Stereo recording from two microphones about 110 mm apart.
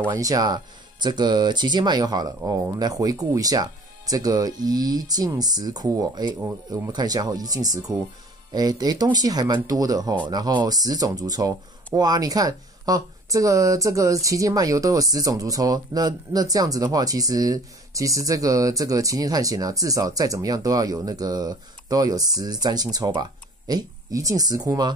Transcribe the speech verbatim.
玩一下这个奇境漫游好了哦，我们来回顾一下这个遗境石窟哦，哎，我我们看一下哈、哦，遗境石窟，哎哎，东西还蛮多的哈、哦，然后十种族抽，哇，你看啊、哦，这个这个奇境漫游都有十种族抽，那那这样子的话，其实其实这个这个奇境探险啊，至少再怎么样都要有那个都要有十占星抽吧？哎，遗境石窟吗？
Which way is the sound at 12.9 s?
30° right (ahead or behind).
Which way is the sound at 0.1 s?
35° right (ahead or behind).